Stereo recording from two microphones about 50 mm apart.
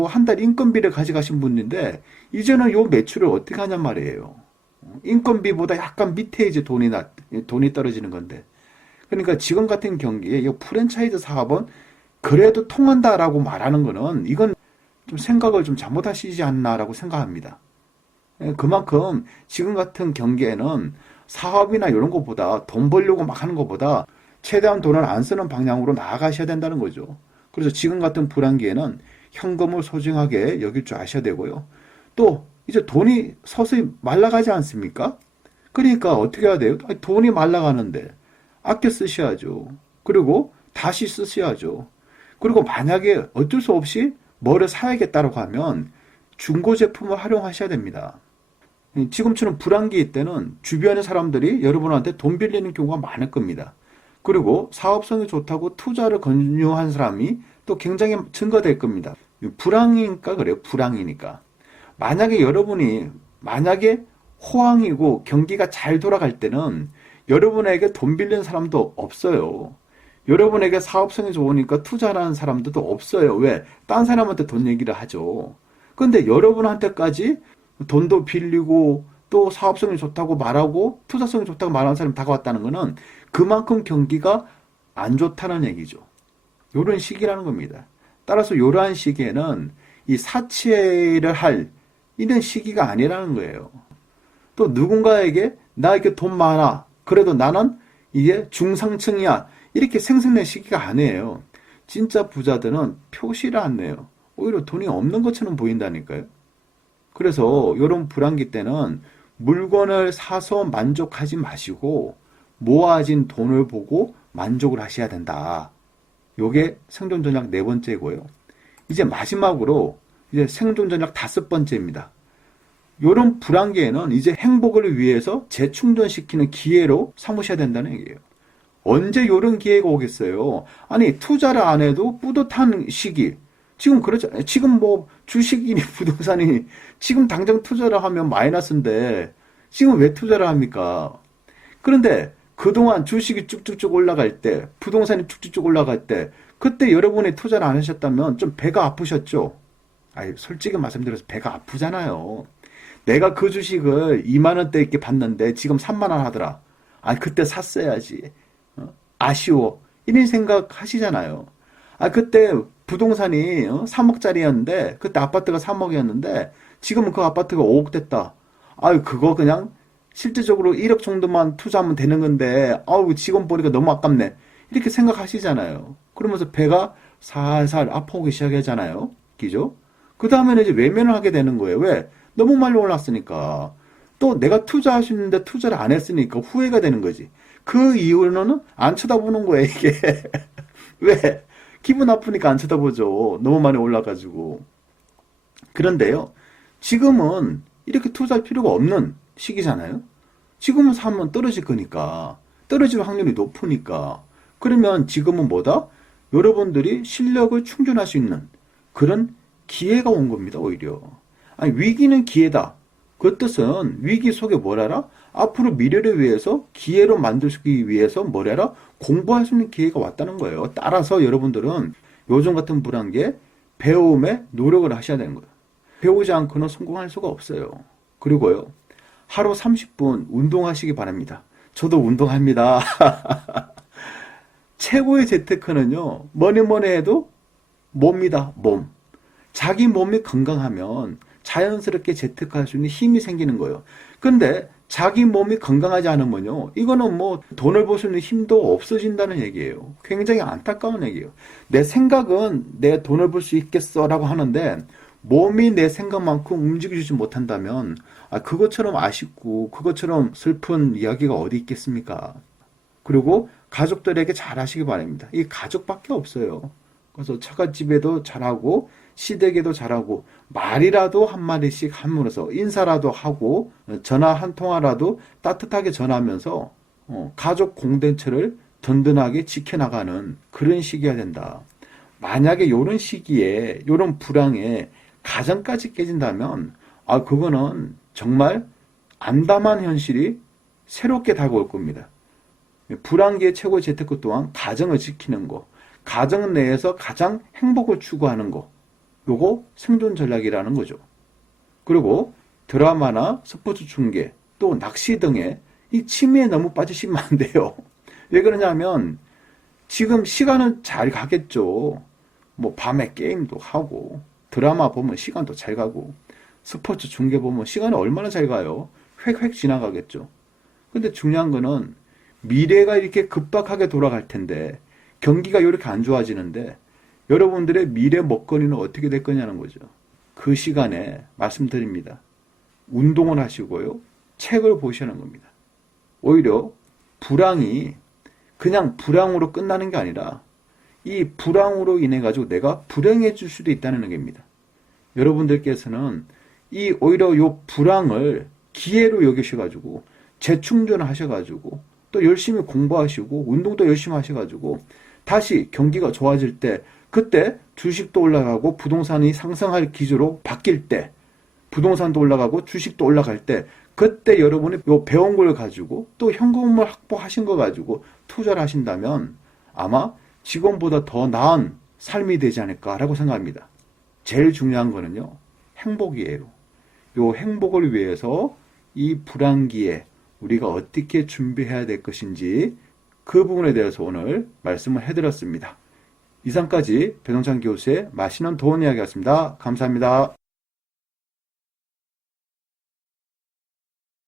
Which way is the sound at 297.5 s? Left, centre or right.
Centre.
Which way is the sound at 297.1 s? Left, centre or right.
Left.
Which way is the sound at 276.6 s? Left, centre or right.
Centre.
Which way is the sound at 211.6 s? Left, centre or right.
Centre.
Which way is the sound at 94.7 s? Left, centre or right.
Centre.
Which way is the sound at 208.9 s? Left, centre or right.
Centre.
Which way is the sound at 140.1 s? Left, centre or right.
Centre.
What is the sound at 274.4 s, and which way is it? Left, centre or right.
Speech, centre.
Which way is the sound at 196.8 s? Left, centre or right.
Centre.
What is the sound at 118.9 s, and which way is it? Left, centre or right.
Speech, centre.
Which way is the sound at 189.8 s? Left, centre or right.
Left.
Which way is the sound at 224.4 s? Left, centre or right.
Centre.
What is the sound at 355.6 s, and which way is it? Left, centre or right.
Speech, centre.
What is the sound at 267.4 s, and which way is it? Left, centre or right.
Speech, centre.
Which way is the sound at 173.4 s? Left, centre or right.
Centre.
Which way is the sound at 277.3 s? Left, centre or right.
Left.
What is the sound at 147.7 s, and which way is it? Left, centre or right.
Speech, centre.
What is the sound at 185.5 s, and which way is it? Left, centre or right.
Speech, centre.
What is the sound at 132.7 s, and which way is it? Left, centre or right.
Speech, centre.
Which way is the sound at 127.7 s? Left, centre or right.
Left.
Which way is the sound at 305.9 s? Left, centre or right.
Left.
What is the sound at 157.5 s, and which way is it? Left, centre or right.
Speech, left.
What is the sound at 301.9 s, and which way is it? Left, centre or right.
A man's voice, centre.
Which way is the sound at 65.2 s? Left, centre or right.
Centre.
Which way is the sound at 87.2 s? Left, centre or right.
Centre.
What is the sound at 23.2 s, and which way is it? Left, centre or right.
Speech, centre.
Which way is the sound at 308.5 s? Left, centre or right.
Left.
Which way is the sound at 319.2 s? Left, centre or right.
Centre.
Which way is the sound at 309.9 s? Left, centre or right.
Centre.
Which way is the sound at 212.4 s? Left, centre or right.
Centre.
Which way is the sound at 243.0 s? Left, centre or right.
Left.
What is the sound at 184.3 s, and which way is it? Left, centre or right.
A man's voice, centre.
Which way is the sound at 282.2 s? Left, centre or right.
Left.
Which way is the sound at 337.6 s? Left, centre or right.
Centre.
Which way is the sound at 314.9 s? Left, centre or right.
Centre.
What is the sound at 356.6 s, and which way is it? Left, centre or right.
Speech, left.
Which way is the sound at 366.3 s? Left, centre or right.
Left.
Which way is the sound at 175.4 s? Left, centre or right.
Left.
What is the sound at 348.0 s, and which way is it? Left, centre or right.
Speech, centre.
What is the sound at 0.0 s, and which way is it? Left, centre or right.
Speech, centre.